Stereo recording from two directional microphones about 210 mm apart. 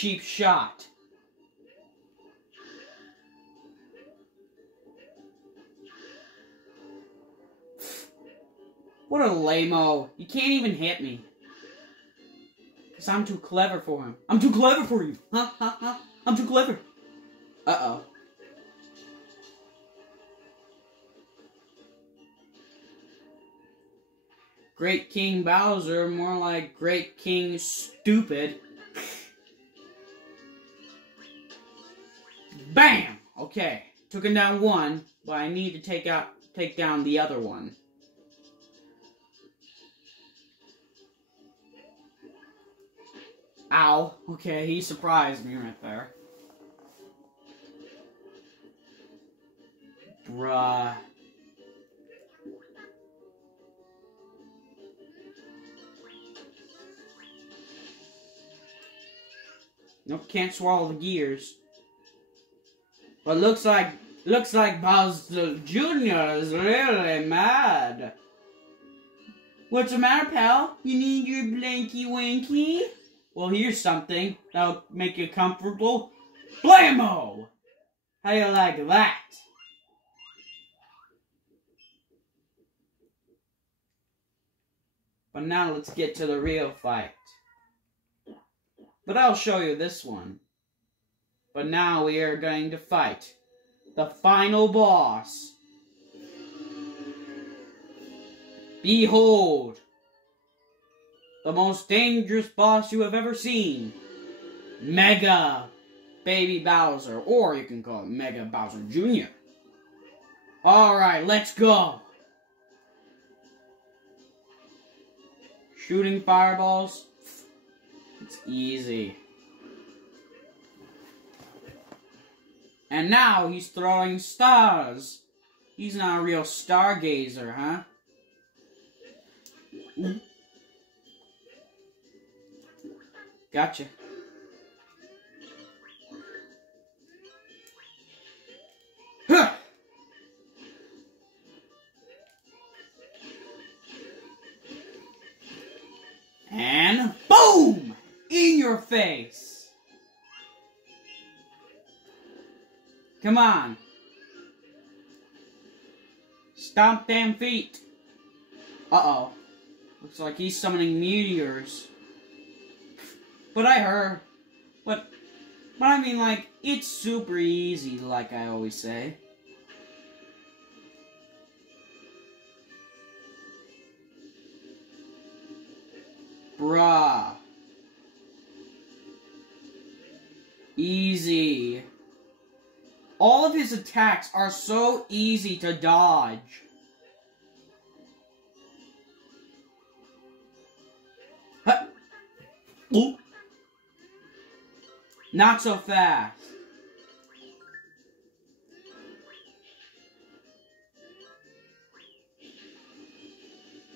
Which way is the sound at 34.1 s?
45° right (ahead or behind).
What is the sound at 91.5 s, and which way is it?
Speech, 50° right (ahead or behind).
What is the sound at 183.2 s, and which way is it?
Speech, 50° right (ahead or behind).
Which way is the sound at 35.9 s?
45° right (ahead or behind).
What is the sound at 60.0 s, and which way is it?
Speech, 50° right (ahead or behind).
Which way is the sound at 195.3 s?
50° right (ahead or behind).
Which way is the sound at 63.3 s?
50° right (ahead or behind).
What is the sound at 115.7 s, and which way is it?
Speech, 50° right (ahead or behind).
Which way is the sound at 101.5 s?
50° right (ahead or behind).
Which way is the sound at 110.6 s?
50° right (ahead or behind).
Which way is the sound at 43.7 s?
45° right (ahead or behind).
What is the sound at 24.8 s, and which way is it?
Speech, 45° right (ahead or behind).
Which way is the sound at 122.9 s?
50° right (ahead or behind).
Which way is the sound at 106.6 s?
50° right (ahead or behind).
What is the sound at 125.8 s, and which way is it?
Speech, 50° right (ahead or behind).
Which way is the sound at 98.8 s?
50° right (ahead or behind).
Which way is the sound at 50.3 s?
50° right (ahead or behind).